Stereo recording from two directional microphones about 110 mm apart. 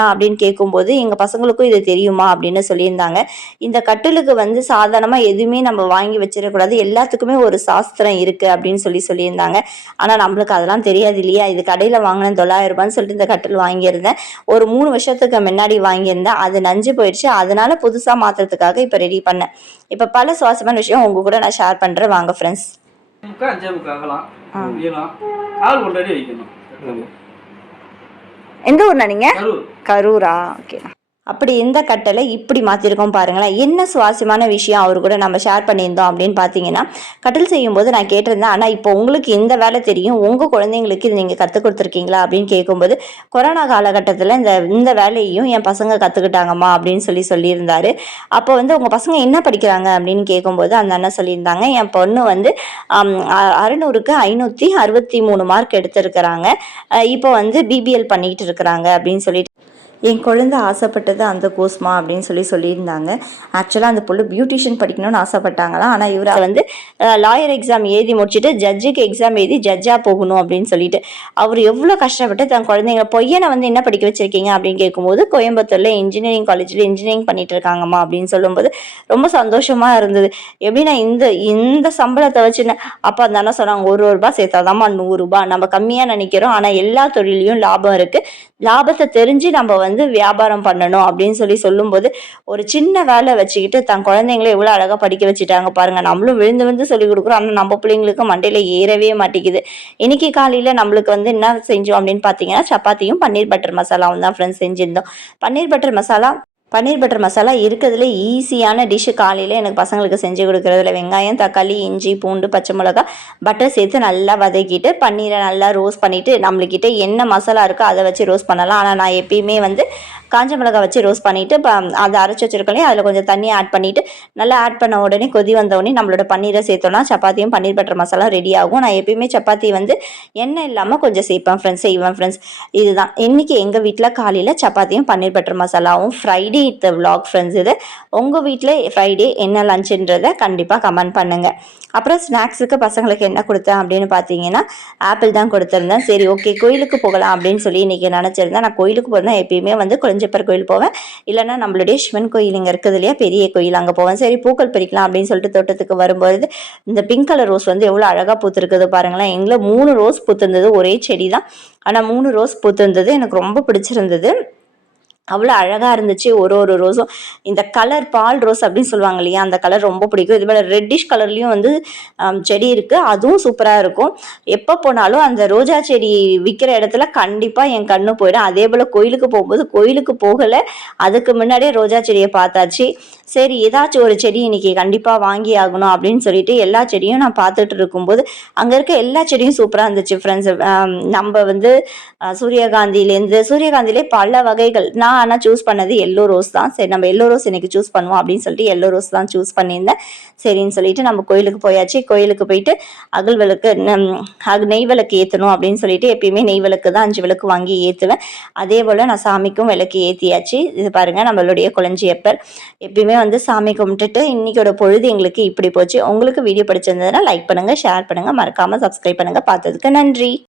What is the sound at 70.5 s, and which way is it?
A woman's voice, 15° right (ahead or behind).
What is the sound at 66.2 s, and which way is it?
A woman's voice, 15° right (ahead or behind).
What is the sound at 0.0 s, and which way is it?
A woman's voice, 25° right (ahead or behind).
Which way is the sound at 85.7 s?
20° right (ahead or behind).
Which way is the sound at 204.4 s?
15° right (ahead or behind).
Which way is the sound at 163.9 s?
30° right (ahead or behind).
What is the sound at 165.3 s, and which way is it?
A woman's voice, 20° right (ahead or behind).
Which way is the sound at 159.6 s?
Centre (ahead or behind).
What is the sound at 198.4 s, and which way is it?
Speech, 20° right (ahead or behind).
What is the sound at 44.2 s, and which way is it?
A woman's voice, 20° right (ahead or behind).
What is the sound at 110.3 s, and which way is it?
A woman's voice, 25° right (ahead or behind).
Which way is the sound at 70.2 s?
5° right (ahead or behind).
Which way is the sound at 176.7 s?
15° right (ahead or behind).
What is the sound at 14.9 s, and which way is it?
A woman's voice, 30° right (ahead or behind).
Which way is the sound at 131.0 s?
20° right (ahead or behind).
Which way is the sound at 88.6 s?
10° right (ahead or behind).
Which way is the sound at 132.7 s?
25° right (ahead or behind).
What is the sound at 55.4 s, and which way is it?
A woman's voice, 20° right (ahead or behind).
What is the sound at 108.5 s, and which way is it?
A woman's voice, 15° right (ahead or behind).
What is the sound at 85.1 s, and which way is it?
A woman's voice, 5° right (ahead or behind).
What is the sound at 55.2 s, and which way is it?
Speech, 5° right (ahead or behind).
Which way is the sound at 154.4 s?
20° right (ahead or behind).